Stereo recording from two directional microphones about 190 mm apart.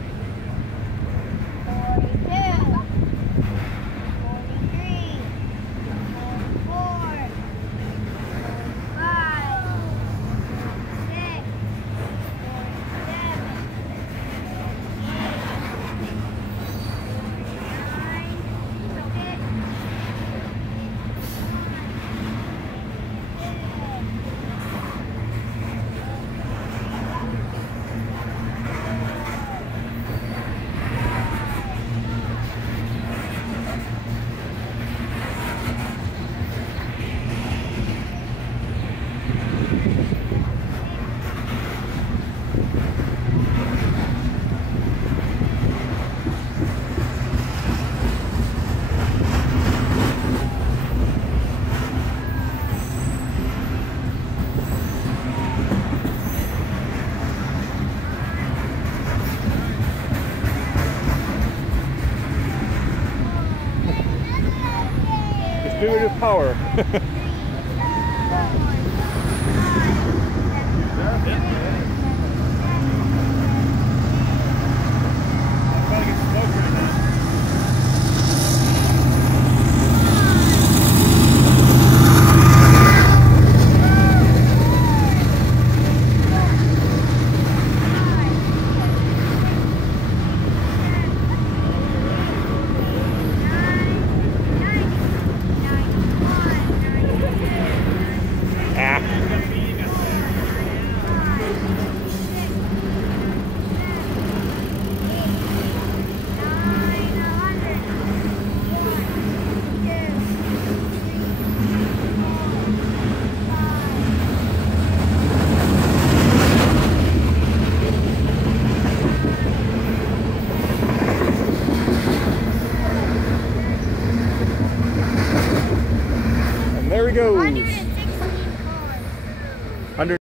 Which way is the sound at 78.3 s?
30° right (ahead or behind).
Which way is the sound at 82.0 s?
15° right (ahead or behind).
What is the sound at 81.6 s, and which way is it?
Vehicle, 25° right (ahead or behind).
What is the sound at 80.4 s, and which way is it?
Vehicle, 5° right (ahead or behind).